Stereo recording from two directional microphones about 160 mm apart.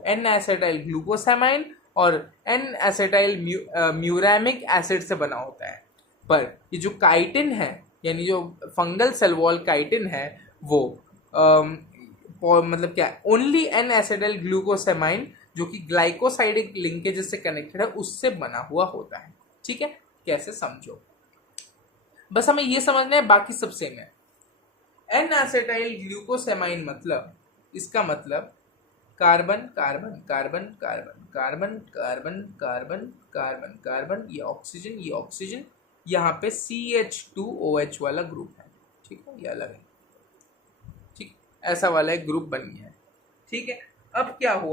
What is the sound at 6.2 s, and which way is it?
A woman's voice, 35° left (ahead or behind).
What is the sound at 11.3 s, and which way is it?
A woman's voice, 40° left (ahead or behind).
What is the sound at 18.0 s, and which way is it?
Speech, 35° left (ahead or behind).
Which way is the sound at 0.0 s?
40° left (ahead or behind).